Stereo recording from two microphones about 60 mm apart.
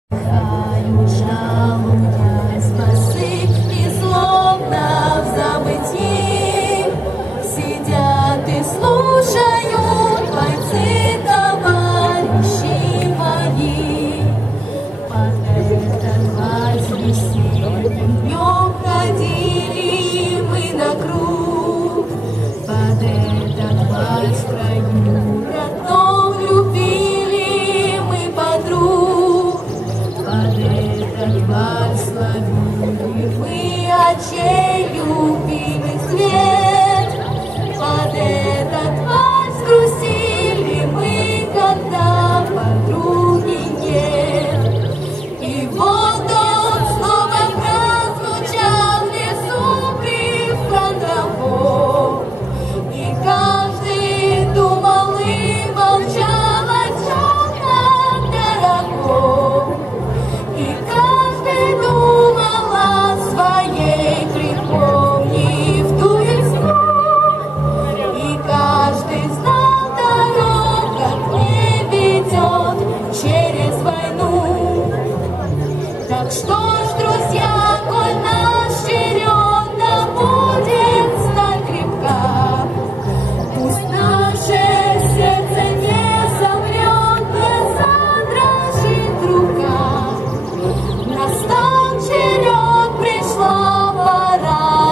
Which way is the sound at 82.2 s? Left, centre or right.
Left.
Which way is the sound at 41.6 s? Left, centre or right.
Centre.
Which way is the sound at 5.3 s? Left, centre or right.
Centre.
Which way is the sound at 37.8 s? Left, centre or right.
Centre.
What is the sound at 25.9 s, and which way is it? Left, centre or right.
Music, centre.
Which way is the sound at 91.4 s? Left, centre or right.
Centre.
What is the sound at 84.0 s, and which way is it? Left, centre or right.
Music, left.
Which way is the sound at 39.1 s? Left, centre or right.
Centre.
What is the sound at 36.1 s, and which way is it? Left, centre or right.
Music, centre.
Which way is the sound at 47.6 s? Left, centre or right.
Centre.